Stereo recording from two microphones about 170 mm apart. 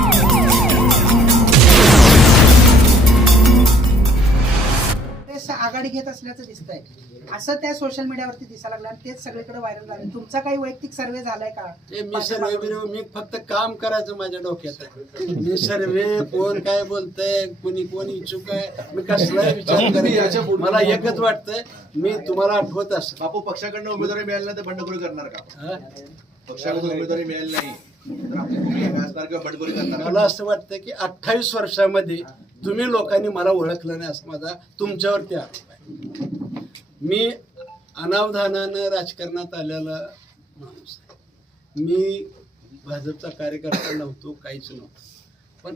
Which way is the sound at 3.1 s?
Centre (ahead or behind).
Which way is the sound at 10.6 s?
55° right (ahead or behind).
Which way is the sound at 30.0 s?
Centre (ahead or behind).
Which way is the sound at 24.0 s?
30° right (ahead or behind).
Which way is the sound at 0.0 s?
Centre (ahead or behind).